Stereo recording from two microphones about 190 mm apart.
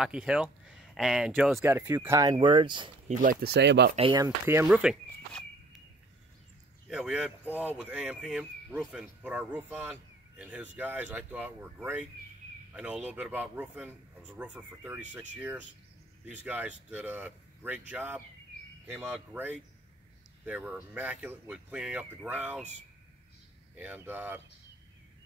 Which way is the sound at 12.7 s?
5° right (ahead or behind).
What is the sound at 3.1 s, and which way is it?
Speech, 45° right (ahead or behind).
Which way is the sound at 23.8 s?
10° right (ahead or behind).